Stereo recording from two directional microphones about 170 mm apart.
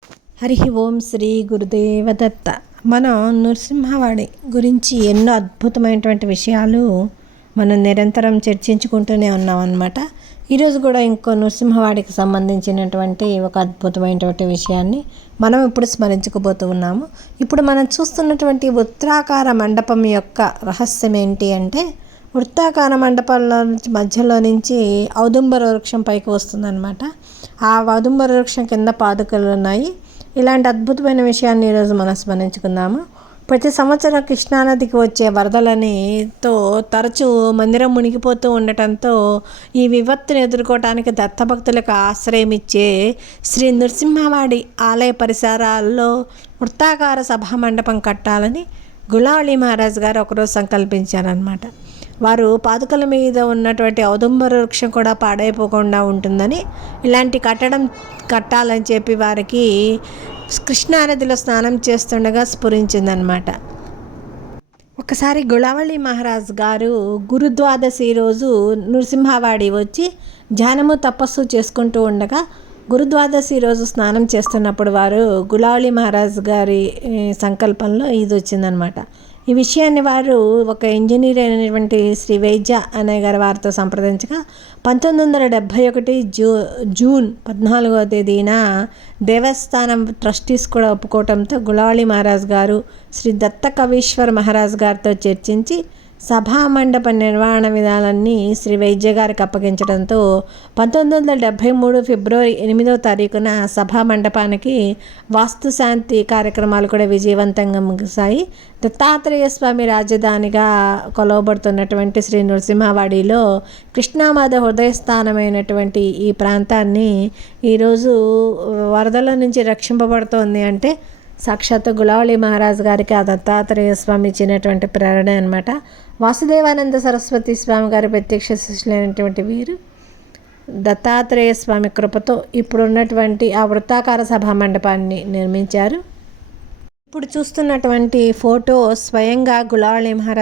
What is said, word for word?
హరి ఓం శ్రీ గురుదేవదత్త. మనం నృసింహవాణి గురించి ఎన్నో అద్భుతమైనటువంటి విషయాలు మనం నిరంతరం చర్చించుకుంటూనే ఉన్నాం అన్నమాట. ఈరోజు కూడా ఇంకో నృసింహవాడికి సంబంధించినటువంటి ఒక అద్భుతమైనటువంటి విషయాన్ని మనం ఇప్పుడు స్మరించుకోబోతూ ఉన్నాము. ఇప్పుడు మనం చూస్తున్నటువంటి వృత్తాకార మండపం యొక్క రహస్యం ఏంటి అంటే, వృత్తాకార మండపంలో నుంచి మధ్యలో నుంచి ఔదుంబర వృక్షం పైకి వస్తుందన్నమాట. ఆ ఔదుంబర వృక్షం కింద పాదుకలు ఉన్నాయి. ఇలాంటి అద్భుతమైన విషయాన్ని ఈరోజు మనం స్మరించుకుందాము. ప్రతి సంవత్సరం కృష్ణానదికి వచ్చే వరదలనితో తరచూ మందిరం మునిగిపోతూ ఉండటంతో ఈ విపత్తును ఎదుర్కోవటానికి దత్తభక్తులకు ఆశ్రయం ఇచ్చే శ్రీ నృసింహవాడి ఆలయ పరిసరాల్లో వృత్తాకార సభా మండపం కట్టాలని గులావళి మహారాజ్ గారు ఒకరోజు సంకల్పించారనమాట. వారు పాదుకల మీద ఉన్నటువంటి ఔదుంబర వృక్షం కూడా పాడైపోకుండా ఉంటుందని, ఇలాంటి కట్టడం కట్టాలని చెప్పి వారికి కృష్ణానదిలో స్నానం చేస్తుండగా స్ఫురించిందనమాట. ఒకసారి గులావళి మహారాజ్ గారు గురుద్వాదశి రోజు నృసింహవాడి వచ్చి ధ్యానము తపస్సు చేసుకుంటూ ఉండగా, గురుద్వాదశి రోజు స్నానం చేస్తున్నప్పుడు వారు గులావళి మహారాజ్ గారి సంకల్పంలో ఇది వచ్చిందనమాట. ఈ విషయాన్ని వారు ఒక ఇంజనీర్ అయినటువంటి శ్రీ వైద్య అనే గారి వారితో సంప్రదించగా, పంతొమ్మిది వందల డెబ్భై ఒకటి జూ జూన్ పద్నాలుగవ తేదీన దేవస్థానం ట్రస్టీస్ కూడా ఒప్పుకోవడంతో గులావళి మహారాజ్ గారు శ్రీ దత్త కవీశ్వర్ మహారాజ్ గారితో చర్చించి సభామండప నిర్వహణ విధానాన్ని శ్రీ వైద్య గారికి అప్పగించడంతో పంతొమ్మిది వందల డెబ్భై మూడు ఫిబ్రవరి ఎనిమిదవ తారీఖున సభా మండపానికి వాస్తుశాంతి కార్యక్రమాలు కూడా విజయవంతంగా ముగిశాయి. దత్తాత్రేయ స్వామి రాజధానిగా కొలవబడుతున్నటువంటి శ్రీ నృసింహవాడిలో కృష్ణామాధ హృదయస్థానమైనటువంటి ఈ ప్రాంతాన్ని ఈరోజు వరదల నుంచి రక్షింపబడుతోంది అంటే సాక్షాత్తు గులావళి మహారాజ్ గారికి ఆ దత్తాత్రేయ స్వామి ఇచ్చినటువంటి ప్రేరణ అనమాట. వాసుదేవానంద సరస్వతి స్వామి గారి ప్రత్యక్ష శిష్యులైనటువంటి వీరు దత్తాత్రేయ స్వామి కృపతో ఇప్పుడు ఉన్నటువంటి ఆ వృత్తాకార సభా మండపాన్ని నిర్మించారు. ఇప్పుడు చూస్తున్నటువంటి ఫోటో స్వయంగా గులావళి మహారాజ్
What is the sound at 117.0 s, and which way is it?
A woman's voice, 40° right (ahead or behind).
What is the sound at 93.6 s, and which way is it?
Speech, 35° right (ahead or behind).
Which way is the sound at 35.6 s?
40° right (ahead or behind).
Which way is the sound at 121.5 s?
30° right (ahead or behind).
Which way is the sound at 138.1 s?
50° right (ahead or behind).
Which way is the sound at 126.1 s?
25° right (ahead or behind).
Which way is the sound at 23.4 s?
20° right (ahead or behind).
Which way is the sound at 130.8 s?
40° right (ahead or behind).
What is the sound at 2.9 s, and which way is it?
A woman's voice, 55° right (ahead or behind).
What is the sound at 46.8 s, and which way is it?
Speech, 45° right (ahead or behind).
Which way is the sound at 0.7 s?
30° right (ahead or behind).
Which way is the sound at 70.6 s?
35° right (ahead or behind).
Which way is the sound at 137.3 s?
25° right (ahead or behind).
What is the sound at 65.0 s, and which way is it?
A woman's voice, 65° right (ahead or behind).